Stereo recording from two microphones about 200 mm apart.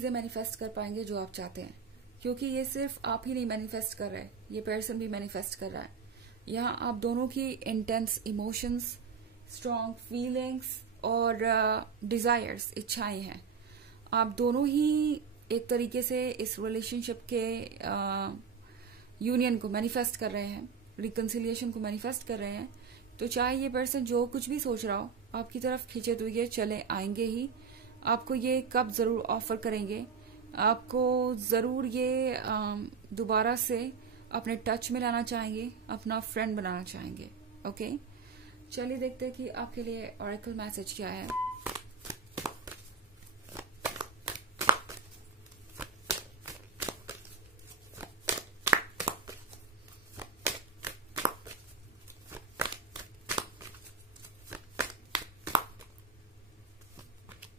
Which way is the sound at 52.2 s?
15° right (ahead or behind).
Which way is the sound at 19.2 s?
50° right (ahead or behind).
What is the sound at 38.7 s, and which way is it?
A woman's voice, 55° right (ahead or behind).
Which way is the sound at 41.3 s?
10° right (ahead or behind).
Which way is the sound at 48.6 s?
15° right (ahead or behind).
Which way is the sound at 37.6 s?
45° right (ahead or behind).